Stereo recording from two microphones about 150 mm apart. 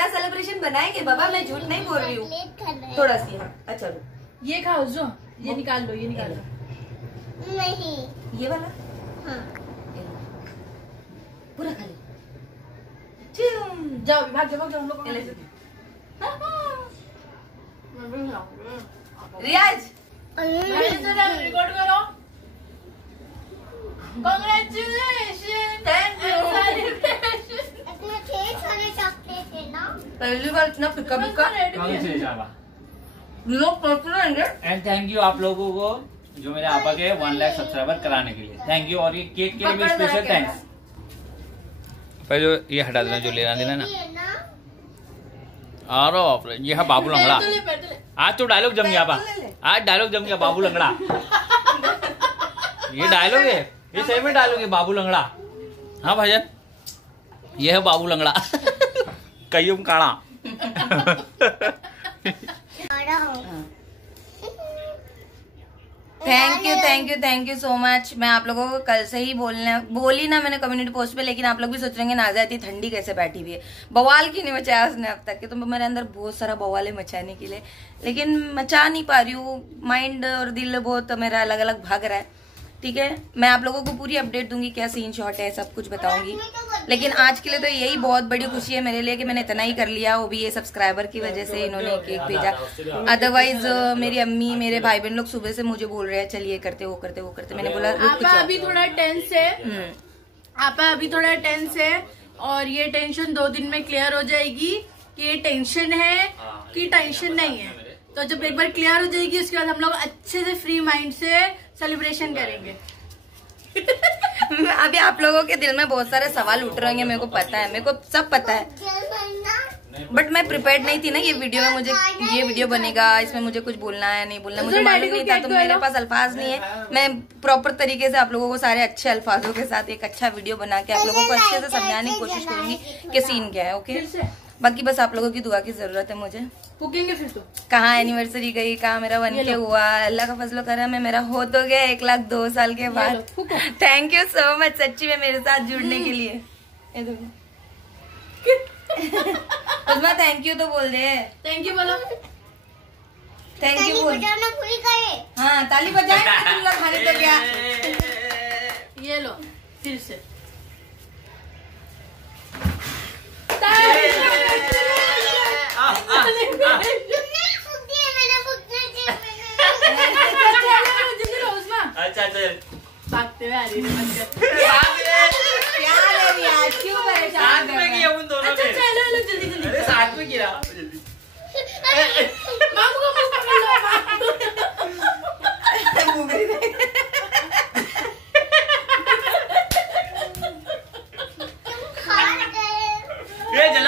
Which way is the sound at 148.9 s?
45° right (ahead or behind).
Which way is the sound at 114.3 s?
15° right (ahead or behind).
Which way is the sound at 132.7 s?
Centre (ahead or behind).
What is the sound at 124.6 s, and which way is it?
A woman's voice, 80° left.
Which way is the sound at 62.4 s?
80° right.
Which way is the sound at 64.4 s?
25° right (ahead or behind).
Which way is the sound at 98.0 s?
85° left.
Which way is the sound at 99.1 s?
70° left (ahead or behind).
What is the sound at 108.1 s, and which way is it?
A woman's voice, 20° left (ahead or behind).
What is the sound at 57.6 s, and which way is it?
Speech, centre (ahead or behind).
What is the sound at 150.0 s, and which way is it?
A woman's voice, 35° right (ahead or behind).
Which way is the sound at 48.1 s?
Centre (ahead or behind).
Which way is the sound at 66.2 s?
Centre (ahead or behind).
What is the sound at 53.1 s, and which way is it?
Speech, centre (ahead or behind).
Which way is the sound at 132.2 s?
15° left (ahead or behind).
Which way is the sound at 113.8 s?
30° left (ahead or behind).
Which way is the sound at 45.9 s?
5° left (ahead or behind).